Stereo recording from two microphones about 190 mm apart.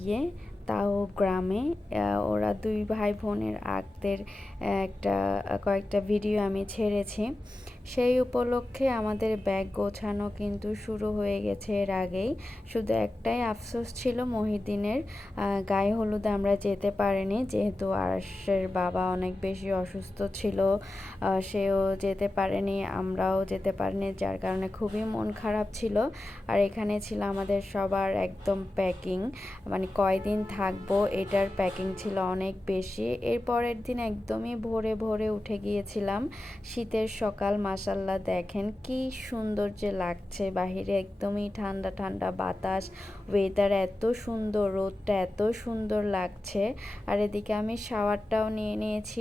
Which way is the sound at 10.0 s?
10° right (ahead or behind).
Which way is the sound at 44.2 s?
15° right (ahead or behind).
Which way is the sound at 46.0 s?
5° right (ahead or behind).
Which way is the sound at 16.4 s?
5° left (ahead or behind).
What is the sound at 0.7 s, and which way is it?
Speech, 5° left (ahead or behind).